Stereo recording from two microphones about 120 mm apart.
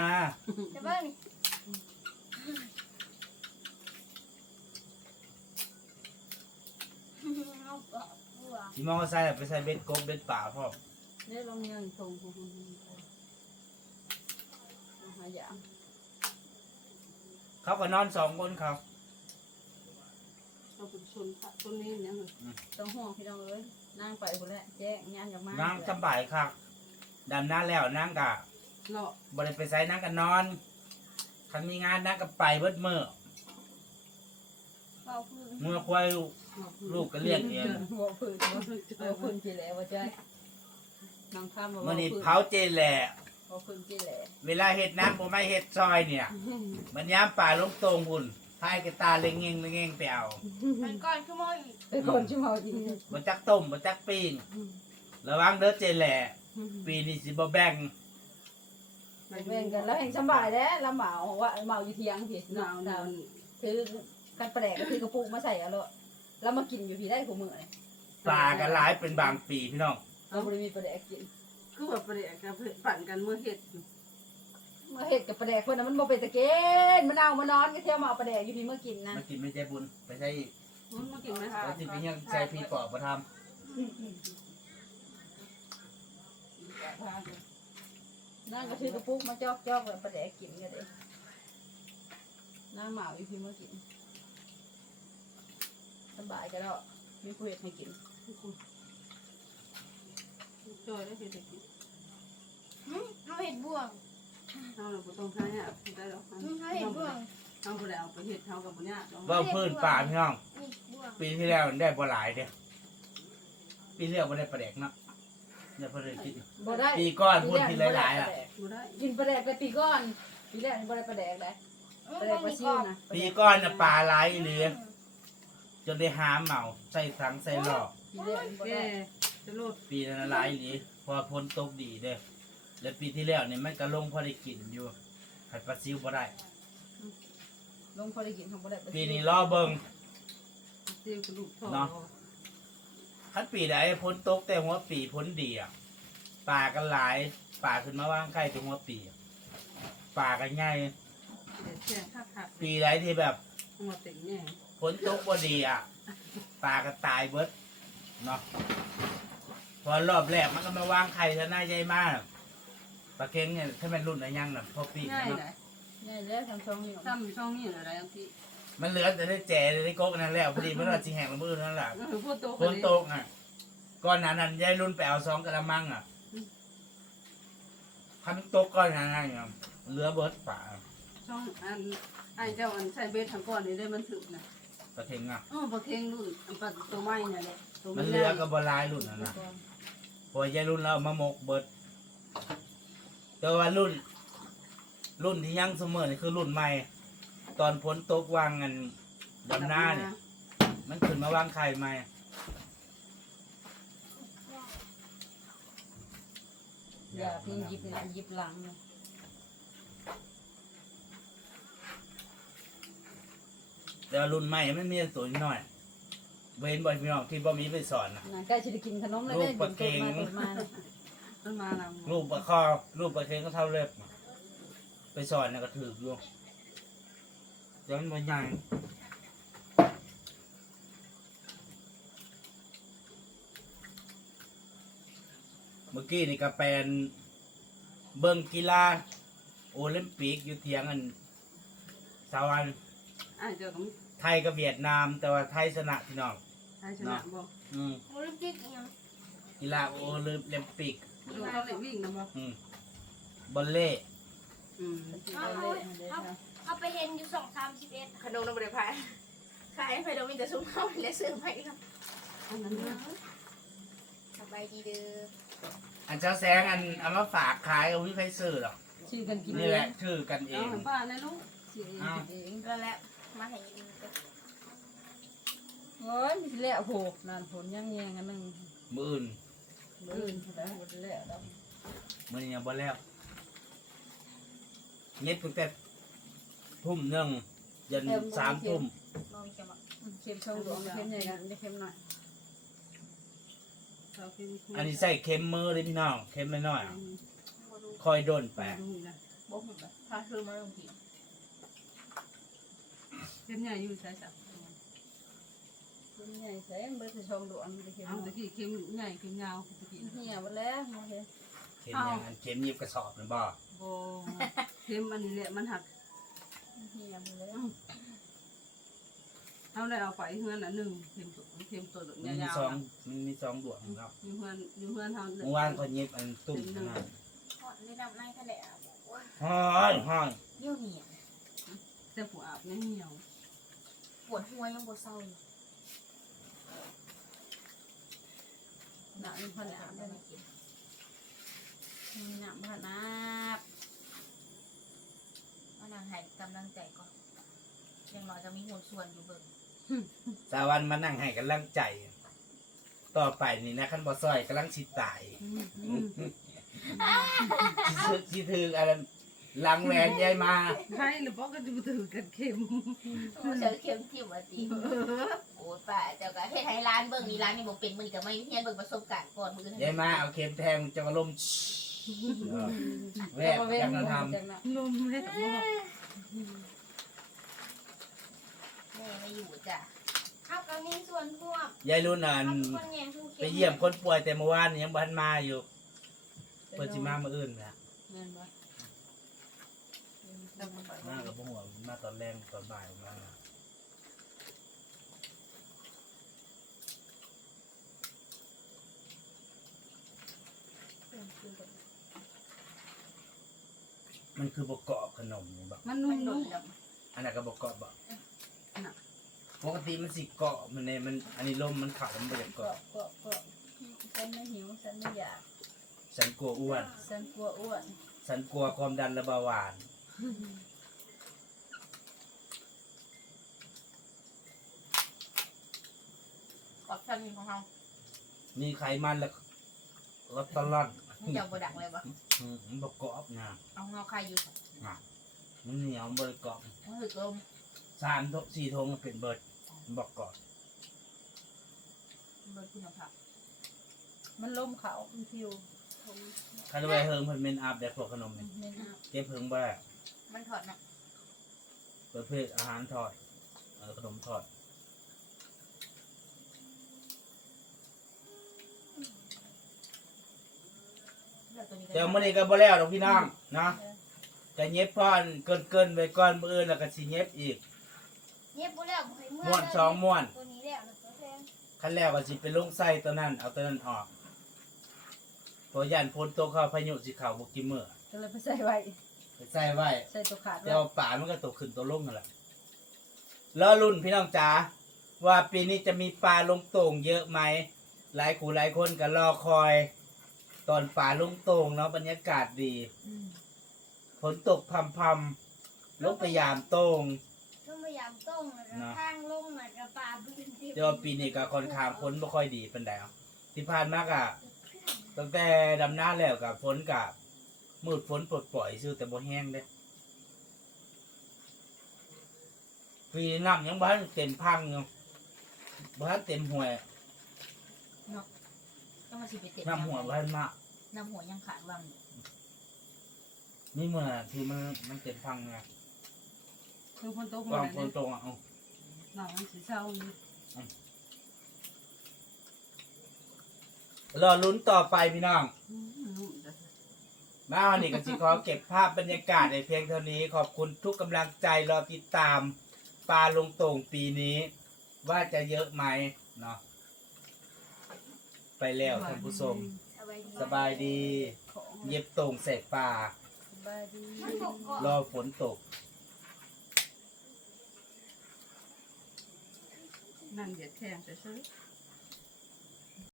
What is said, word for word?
จะเบิ้งที่มองใส่ไปใส่เบ็ดกบเบ็ดป่าพ่อเนี่ยลองเงินทงหายาเขาก็นอนสองคนเขาเราเป็นชนต้นนี้เนี่ยต้องห่วงพี่น้องเลยนั่งไปคนแรกแจ้งงานอย่างมากนั่งสบายค่ะดำน้าแล้วนั่งกะบริไปใส่นั่งกันนอนคันมีงานนั่งกับไปเบิดเมื่อเมื่อควายลูกก็เลี้ยงเองหัวผืนหัวผืนจีแหล่ว่าใจน้องทำมันนี่เผาเจแหล่หัวผืนจีแหล่เวลาเห็ดน้ำผมไม่เห็ดซอยเนี่ยมันย้ำป่าลงตรงหุ่นท้ายกระตาเล็งเง่งเล็งเง่งเปล่าเป็นก้อนชั่วโมงเป็นก้อนชั่วโมงจริงมันจักต้มมันจักปีนระวังเด้อเจแหล่ปีนี้สิบ่แบ่งแบ่งกันแล้วเห็นสบายแล้วแล้วเหมาว่าเหมาอยู่เที่ยงสิหนาวหนาวคือกันแปลกก็คือกระปุกมาใส่เอาเลยแล้วมากินอยู่พี่ได้ขูมือเลยปลากันหลายเป็นบางปีพี่น้องเราไม่ได้มีปลาแดกกินคือแบบปลาแดกกับปั่นกันเมื่อเห็ดเมื่อเห็ดกับปลาแดกคนนั้นมันโมเป็นตะเกียนมันเอามานอนก็เที่ยวมาเอาปลาแดกอยู่พี่เมื่อกินนะมากินไม่ใจบุญไปใช่มากินไหมคะแล้วที่พี่ยังใช้พี่ปอบมาทำนั่นก็คือกระปุกมาจอกจอกแบบปลาแดกกินกันเลยน้าหมาอยู่พี่เมื่อกินสบายกันแล้วมีผู้เห็ดให้กินจอยได้เห็ดให้กินเอาเห็ดบ่วงเอาเราต้องใช้เนี่ยได้หรอเอาเห็ดบ่วงเอาไปแล้วไปเห็ดเท่ากับเนี่ยว่าพื้นป่าพี่น้องปีที่แล้วได้บ่หลายเดียวปีที่แล้วบ่ได้ปลาแดกเนาะเนี่ยพอได้กินปีก้อนพูดทีหลายๆอ่ะกินปลาแดกไปปีก้อนปีแรกบ่ได้ปลาแดกเลยปลาแดกปลาซิวนะปีก้อนน่ะปลาไหลเลยจนได้หาเหมาใส่ถังใส่หลอกปีนั้นหลายเลยพอพ้นตกดีเด้อแล้วปีที่แล้วเนี่ยมันก็ลงพอได้กินอยู่ผัดปลาซิวพอได้ลงพอได้กินทำพอได้ปีนี้รอเบิ้งเนาะขั้นปีไหนพ้นตกแต่หัวปีพ้นดีอ่ะป่ากันหลายป่าขึ้นมาว่างไข่ถึงหัวปีป่ากันง่ายปีไหนที่แบบฝนตกพอดีอ่ะปลาก็ตายเบิดเนาะพอรอบแรกมันก็มาวางไข่ซะน่าใจมาก ปลาเค็งเนี่ยถ้าเป็นรุ่นอะไรยังน่ะพอปีง่ายเลยง่ายเลยทำช่องนี่ทำช่องนี่อะไรทั้งที่มันเหลือแต่ได้แจได้ก๊กนั่นแล้วพอดีมันว่าจีแห้งละมือนั่นแหละฝนตกอ่ะก้อนนั้นนั่นยายรุ่นไปเอาซองกระมังอ่ะทำเป็นตกก้อนนั้นไงเหลือเบิร์ดป่าช่องอันไอ้เจ้าอันใส่เบสทั้งก้อนนี่ได้มันถึกนะปลาเค็งอ่ะอ๋อปลาเค็งรุ่นปลาตัวไม้นี่แหละมันเหลือกับบลายรุ่นนั่นนะพอยายรุ่นเรามาหมกเบิร์ดแต่ว่ารุ่นรุ่นที่ยังเสมอนี่คือรุ่นใหม่ตอนพ้นตกวางเงินดำหน้าเนี่ยมันขึ้นมาวางไข่ใหม่อย่าเพิ่งยิบนะยิบหลังนะแต่รุ่นใหม่มันมีตัวน้อยเว้นบ่อยพี่น้องที่บ่มีไปสอนนะใกล้จะได้กินขนมแล้วได้ลูกปลาเค็งลูกปลาคอลูกปลาเค็งก็เท่าเล็บไปสอนนะก็ถืออยู่เดี๋ยวมันบ่ใหญ่เมื่อกี้นี่ก็เป็นเบิ่งกีฬาโอลิมปิกอยู่เทียงกันสาวันไทยกับเวียดนามแต่ว่าไทยชนะพี่น้องไทยชนะบ่อืมโอลิมปิกยังกีฬาโอลิมปิกดูเขาเล่นวิ่งนะบ่อืมบอลเล่อืมเขาไปเห็นอยู่สองสามสิบเอ็ดขนมนบริพายขายไปเรามีแต่ซุ้มเข้าและซื้อไปครับอันนั้นสบายดีเด้ออันเจ้าแสงอันเอามาฝากขายเอาไม่ใครซื้อหรอกชื่อกันกินนี่แหละชื่อกันเองเอาป้าในลูกชื่อเองก็แล้วมาให้ยินดีโอ้ยมีแล้วโหนานผลยังแยงกันนึงมื่นมื่นแล้วหมดแล้วมื่นยังบ่แล้วเน็ตเพิ่งแต่ทุ่มหนึ่งยันสามทุ่มเค็มช่องหลวงเค็มใหญ่กันจะเค็มหน่อยอันนี้ใส่เค็มมือเลยพี่น้องเค็มไม่น้อยคอยโดนแปะ เข็มใหญ่อยู่ใช่สักเข็มใหญ่ใส่เบอร์จะชมดวงเข็มเอาตะกี้เข็มใหญ่เข็มยาวตะกี้เหี่ยวไปแล้วโอเคเข็มอย่างนั้นเข็มยิบกระสอบหรือบ่โบเข็มอันนี้แหละมันหักเหี่ยวไปแล้วเอาได้เอาไปเฮือนละหนึ่งเข็มเข็มตัวใหญ่ยาวมันมีสองดวงครับอยู่เฮือนอยู่เฮือนเท่าเมื่อวานคนยิบอันตุ่มขนาดหอนในดำในทะเลหอนหอนเยี่ยวเหี่ยวแต่ปวดอาบไม่เหี่ยวปวดหัวยังปวดเศร้าอยู่หนักพอแล้วได้ไม่กินหนักพอนับว่านางให้กำลังใจก่อนยังน้อยจะมีหุ่นส่วนอยู่เบิ่งสาวันมานั่งให้กำลังใจต่อไปนี่นะขั้นบ่ซอยกำลังชิดตายชิดถืออะไรหลังแหวนยายมาใช่หรือเพราะก็ดูถือกันเข็มเจอเข็มทิ่มมาตีโอ้ป่าเจ้าก็เฮ็ดให้ร้านเบิ่งนี่ร้านนี่บ่เป็นมื้อนี้ก็ไม่เฮียนเบิ่งประสบการณ์ก่อนมื้อยายมาเอาเข็มแทงจะมาลมแวบจังนั้นทำลมให้กับบ่แม่ไม่อยู่จ้ะเอากระนิ่งส่วนพวกยายรุ่นน่ะไปเยี่ยมคนป่วยแต่เมื่อวานยังบ่ทันมาอยู่เพิ่นสิมามื้ออื่นน่ะแม่นบ่มากับพวกหัวมาตอนแรงตอนบ่ายมามันคือบกกรอบขนมแบบมันนุ่มๆอันนั้นก็บกกรอบแบบปกติมันสิเกาะมันในมันอันนี้ลมมันขาดมันไม่เกาะเกาะเกาะฉันไม่หิวฉันไม่อยากฉันกลัวอ้วนฉันกลัวอ้วนฉันกลัวความดันและเบาหวานขอบฉันของเรามีไขมันแล้วรสตลอดมันจะบดังเลยวะมันบกรอบนะเอาเงาไข่อยู่มันเหนียวมันบกรอบมันถึกลมสามทสี่ทงมันเป็นเบิร์ดมันบอกก่อนเบิร์ดคุณภาพมันล่มเขามันผิวคาร์บอนเฮิร์มเพิ่มเมนอัพแต่พวกขนมเนี่ยเก็บเพิ่มไปมันถอดเนาะประเภทอาหารถอดขนมถอดเดี๋ยวมื่อนี้ก็บ่แล้วพี่น้องนะจะเย็บพอนเกินเกินไปก่อนมืออื่นแล้วก็สิเย็บอีกเย็บบ่แล้วม้วนสองม้วนตัวนี้แล้วขั้นแล้วก็สิไปลงไส้ตัวนั้นเอาตัวนั้นออกพอยันพ้นตัวเข้าพายุสิเขาบุกิเมื่อก็เลยไปใส่ไว้ไปใส่ไว้ใส่ตัวขาดเดี๋ยวป่ามันก็ตกขึ้นตัวลงนั่นแหละแล้วรุ่นพี่น้องจ๋าว่าปีนี้จะมีปลาลงโต่งเยอะไหมหลายคู่หลายคนก็รอคอยตอนป่าลงโต่งเนาะบรรยากาศดีฝนตกพำพำลงไปยามโต่งลงไปยามโต่งแล้วข้างลงน่ะกับปลาบึ้งเดี๋ยวปีนี้ก็ค่อนข้างฝนไม่ค่อยดีเป็นแล้วที่ผ่านมากอะตั้งแต่ดำน้าแล้วกับฝนกับมืดฝนปลดปล่อยซื่อแต่บ่แห้งเด้ปีน้ำยังบ้านเต็มพังอยู่บ้านเต็มห่วยเนาะต้องมาสิไปเต็มน้ำหัวบ้านมากน้ำหัวยังขาดวังนี่เมื่อที่มันมันเต็มพังไงคือฝนตกมาฝนตกอ่ะเอาหนังมันสีเศร้ารอลุ้นต่อไปพี่น้องมาวันนี้ก็สิขอเก็บภาพบรรยากาศในเพียงเท่านี้ขอบคุณทุกกำลังใจรอติดตามปลาลงโต่งปีนี้ว่าจะเยอะไหมเนาะไปแล้วท่านผู้ชมสบายดีเย็บโต่งเสร็จปลารอฝนตกนั่งเหยียดแข้งจะซื้อ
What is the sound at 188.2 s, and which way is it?
Speech, 15° right (ahead or behind).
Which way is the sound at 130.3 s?
10° right (ahead or behind).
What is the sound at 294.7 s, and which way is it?
Speech, 20° right (ahead or behind).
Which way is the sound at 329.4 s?
25° right (ahead or behind).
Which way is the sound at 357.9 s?
20° right (ahead or behind).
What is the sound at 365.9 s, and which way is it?
A woman's voice, 25° left (ahead or behind).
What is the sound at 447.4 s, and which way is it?
Speech, 25° right (ahead or behind).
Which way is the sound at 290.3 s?
30° left (ahead or behind).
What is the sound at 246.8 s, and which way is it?
Speech, 10° left (ahead or behind).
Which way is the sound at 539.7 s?
30° right (ahead or behind).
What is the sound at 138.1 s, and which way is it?
Speech, 40° left (ahead or behind).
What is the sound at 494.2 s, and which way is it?
Speech, 25° right (ahead or behind).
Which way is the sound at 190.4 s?
15° right (ahead or behind).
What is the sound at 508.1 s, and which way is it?
Speech, 25° right (ahead or behind).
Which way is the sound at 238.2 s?
20° right (ahead or behind).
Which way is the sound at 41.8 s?
20° right (ahead or behind).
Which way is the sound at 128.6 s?
15° left (ahead or behind).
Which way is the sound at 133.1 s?
15° right (ahead or behind).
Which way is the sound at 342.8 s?
35° left (ahead or behind).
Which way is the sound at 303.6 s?
5° left (ahead or behind).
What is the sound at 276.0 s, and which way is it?
Speech, 35° left (ahead or behind).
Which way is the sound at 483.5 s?
25° right (ahead or behind).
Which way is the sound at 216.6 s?
20° right (ahead or behind).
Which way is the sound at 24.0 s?
35° left (ahead or behind).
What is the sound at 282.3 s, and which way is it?
Speech, 15° right (ahead or behind).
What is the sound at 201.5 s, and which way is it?
Speech, 20° right (ahead or behind).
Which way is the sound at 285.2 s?
25° right (ahead or behind).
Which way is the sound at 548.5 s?
30° right (ahead or behind).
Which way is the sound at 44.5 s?
15° right (ahead or behind).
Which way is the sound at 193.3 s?
20° right (ahead or behind).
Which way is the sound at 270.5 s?
10° left (ahead or behind).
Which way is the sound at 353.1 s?
30° right (ahead or behind).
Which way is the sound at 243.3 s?
10° left (ahead or behind).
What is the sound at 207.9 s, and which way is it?
Speech, 45° left (ahead or behind).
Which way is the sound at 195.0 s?
20° right (ahead or behind).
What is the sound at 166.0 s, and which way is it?
Speech, 35° left (ahead or behind).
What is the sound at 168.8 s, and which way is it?
Speech, 20° right (ahead or behind).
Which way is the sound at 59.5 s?
35° left (ahead or behind).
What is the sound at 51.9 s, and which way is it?
A woman's voice, 35° left (ahead or behind).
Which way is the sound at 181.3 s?
15° left (ahead or behind).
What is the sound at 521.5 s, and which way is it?
Speech, 20° left (ahead or behind).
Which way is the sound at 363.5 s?
20° left (ahead or behind).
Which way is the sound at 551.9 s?
30° right (ahead or behind).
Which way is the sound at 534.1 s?
30° right (ahead or behind).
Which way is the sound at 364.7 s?
Centre (ahead or behind).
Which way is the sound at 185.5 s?
10° left (ahead or behind).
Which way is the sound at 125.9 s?
20° right (ahead or behind).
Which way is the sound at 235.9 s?
20° right (ahead or behind).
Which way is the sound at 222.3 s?
20° right (ahead or behind).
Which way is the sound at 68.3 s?
15° right (ahead or behind).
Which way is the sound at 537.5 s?
25° right (ahead or behind).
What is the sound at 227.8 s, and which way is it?
Speech, 15° right (ahead or behind).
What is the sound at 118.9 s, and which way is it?
Speech, 40° left (ahead or behind).